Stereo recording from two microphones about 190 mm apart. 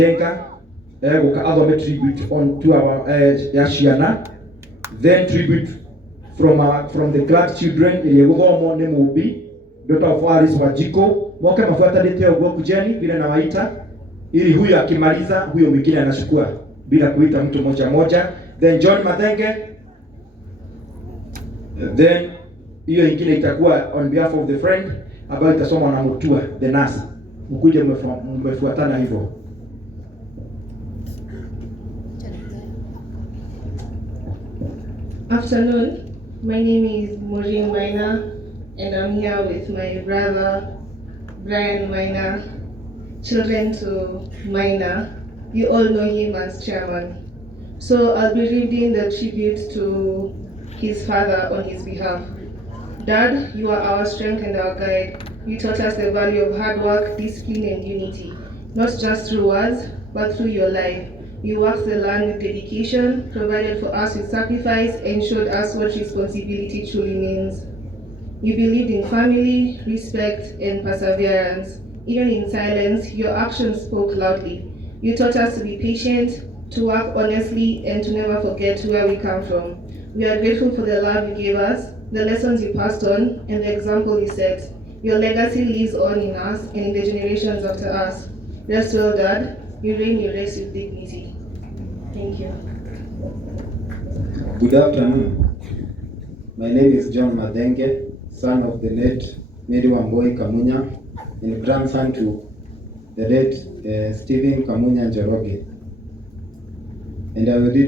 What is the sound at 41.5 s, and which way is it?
A man's voice, 60° right (ahead or behind).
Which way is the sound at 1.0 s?
60° right (ahead or behind).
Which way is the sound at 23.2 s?
60° right (ahead or behind).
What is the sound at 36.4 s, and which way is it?
A man's voice, 65° right (ahead or behind).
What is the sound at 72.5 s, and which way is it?
A woman's voice, 60° right (ahead or behind).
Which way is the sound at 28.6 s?
50° right (ahead or behind).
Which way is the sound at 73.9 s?
60° right (ahead or behind).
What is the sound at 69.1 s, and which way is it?
A woman's voice, 60° right (ahead or behind).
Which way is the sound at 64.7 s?
65° right (ahead or behind).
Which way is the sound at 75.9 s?
65° right (ahead or behind).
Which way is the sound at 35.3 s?
60° right (ahead or behind).